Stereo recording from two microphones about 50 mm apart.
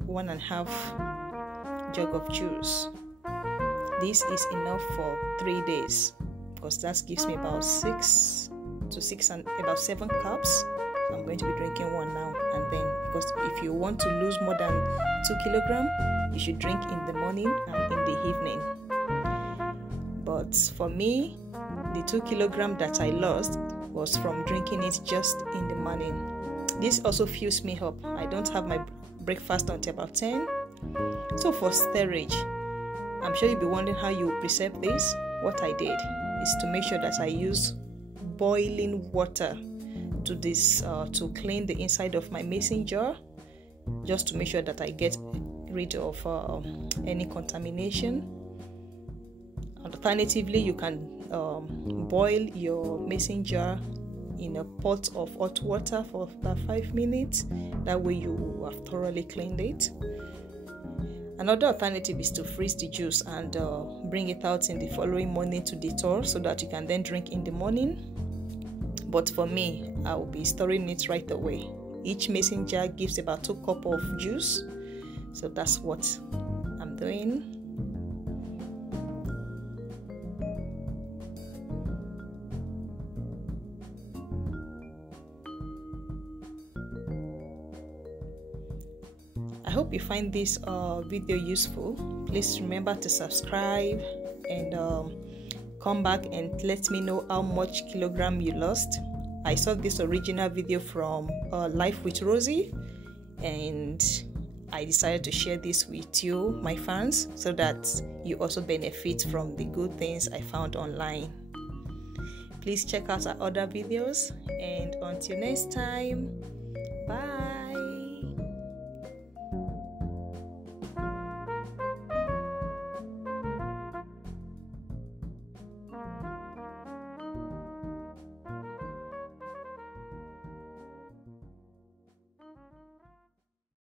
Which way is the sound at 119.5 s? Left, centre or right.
Centre.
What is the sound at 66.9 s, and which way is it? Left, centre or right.
Speech, right.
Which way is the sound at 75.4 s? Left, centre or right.
Right.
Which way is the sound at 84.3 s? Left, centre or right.
Centre.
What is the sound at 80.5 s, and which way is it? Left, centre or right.
Music, centre.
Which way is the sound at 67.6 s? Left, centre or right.
Right.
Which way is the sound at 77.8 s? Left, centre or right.
Centre.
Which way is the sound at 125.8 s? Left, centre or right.
Centre.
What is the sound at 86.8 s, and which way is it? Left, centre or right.
Music, centre.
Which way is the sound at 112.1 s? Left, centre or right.
Right.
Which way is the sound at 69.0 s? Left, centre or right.
Right.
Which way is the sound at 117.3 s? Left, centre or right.
Right.